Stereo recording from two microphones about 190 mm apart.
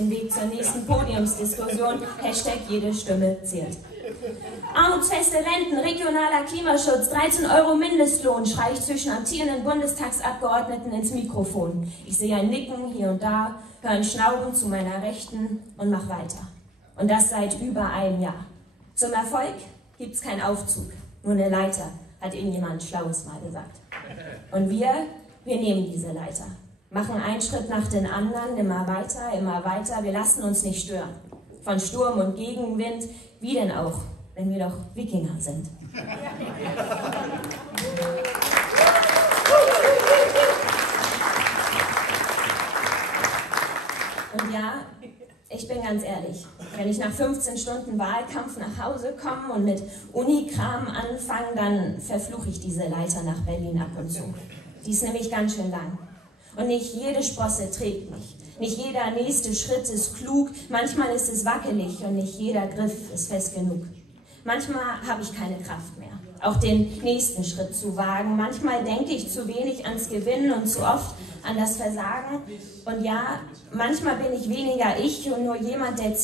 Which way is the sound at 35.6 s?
35° left (ahead or behind).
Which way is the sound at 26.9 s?
Centre (ahead or behind).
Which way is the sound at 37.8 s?
Centre (ahead or behind).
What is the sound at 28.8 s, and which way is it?
A woman's voice, centre (ahead or behind).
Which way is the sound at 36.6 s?
Centre (ahead or behind).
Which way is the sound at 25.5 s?
Centre (ahead or behind).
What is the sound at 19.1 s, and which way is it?
A woman's voice, centre (ahead or behind).